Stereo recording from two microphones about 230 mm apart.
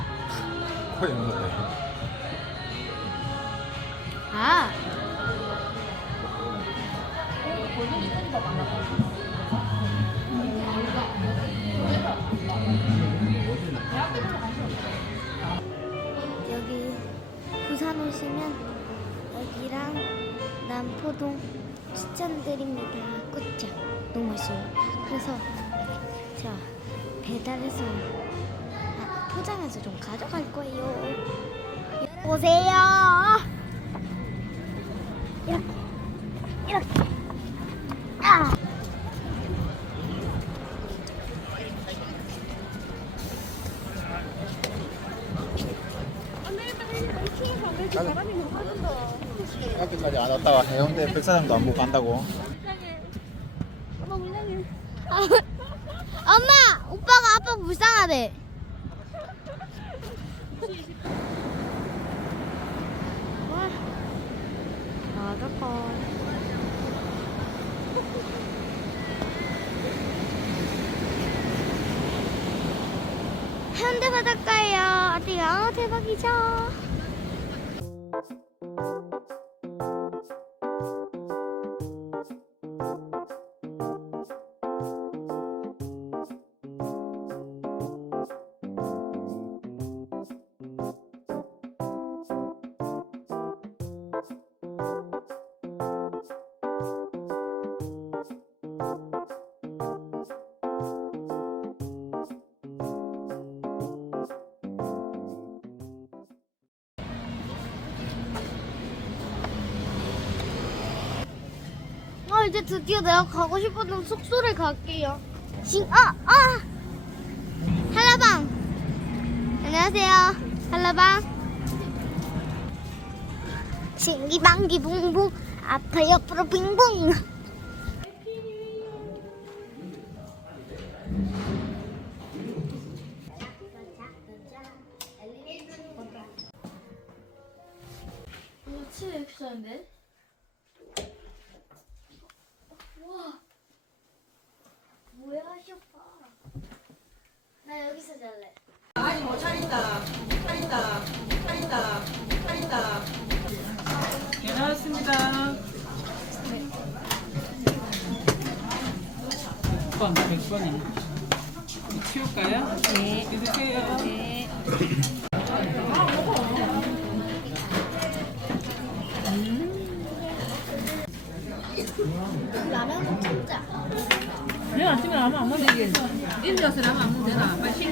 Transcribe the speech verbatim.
コインだったよ。ああ。여기 부산 오시면 여기랑 남포동 추천드립니다. 굿자 너무 맛있어요. 그래서 제가 배달해서 아, 포장해서 좀 가져갈 거예요. 보세요. 이렇게 이렇게 아. 여기까지 안 왔다가 해운대 백사장도 안 보고 간다고. 엄마 불쌍해. 엄마! 오빠가 아빠 불쌍하대. 나가까. 해운대 바닷가예요. 어때요? 대박이죠? 이제 드디어 내가 가고 싶었던 숙소를 갈게요. 진, 아! 아! 한라방! 안녕하세요. 한라방. 신기방기 붕붕 아파 옆으로 빙붕. 이거 진짜 예쁘던데? 우와, 뭐야 쇼파. 나 여기서 잘래. 아니 뭐 차린다 차린다 차린다 차린다. 네, 나왔습니다. 네. 백 번, 백 번이 치울까요? 네. 드세요. 네. 라면은 진짜. 내가 아침에 라면 안 먹는데 이게 인도에서 라면 안 먹는 데가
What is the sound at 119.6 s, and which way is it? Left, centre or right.
A child's voice, centre.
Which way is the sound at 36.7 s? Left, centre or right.
Centre.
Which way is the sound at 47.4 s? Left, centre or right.
Left.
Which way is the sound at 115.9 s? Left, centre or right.
Centre.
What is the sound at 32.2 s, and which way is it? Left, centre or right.
A child's voice, centre.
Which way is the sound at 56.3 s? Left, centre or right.
Right.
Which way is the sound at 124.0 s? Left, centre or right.
Centre.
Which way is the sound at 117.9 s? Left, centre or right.
Centre.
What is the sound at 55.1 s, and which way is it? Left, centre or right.
Speech, right.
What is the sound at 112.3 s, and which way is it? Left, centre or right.
Speech, centre.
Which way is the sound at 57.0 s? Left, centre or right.
Centre.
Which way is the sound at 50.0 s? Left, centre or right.
Left.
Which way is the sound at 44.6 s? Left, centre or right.
Left.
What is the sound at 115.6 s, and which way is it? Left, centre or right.
Speech, centre.